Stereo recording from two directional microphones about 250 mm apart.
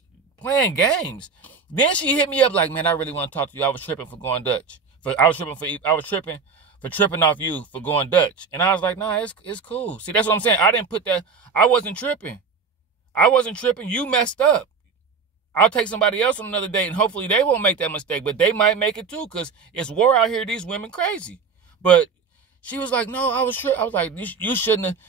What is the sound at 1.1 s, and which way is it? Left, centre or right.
Speech, centre.